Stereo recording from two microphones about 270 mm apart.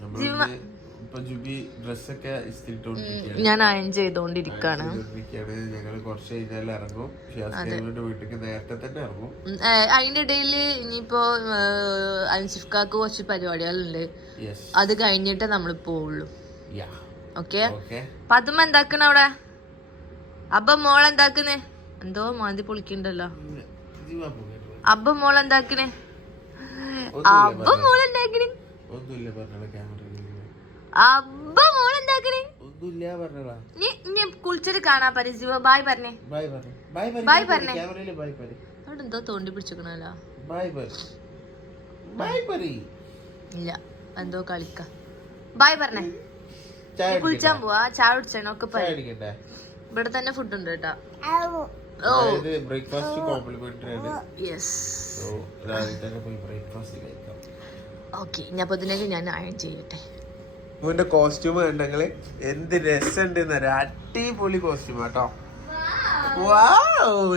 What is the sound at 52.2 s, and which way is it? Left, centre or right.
Speech, centre.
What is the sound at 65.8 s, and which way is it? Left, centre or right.
Children playing, right.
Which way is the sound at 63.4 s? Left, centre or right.
Centre.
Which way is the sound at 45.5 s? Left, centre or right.
Centre.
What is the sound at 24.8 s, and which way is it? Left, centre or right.
A woman's voice, centre.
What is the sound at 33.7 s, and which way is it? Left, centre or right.
A woman's voice, centre.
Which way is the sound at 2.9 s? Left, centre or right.
Right.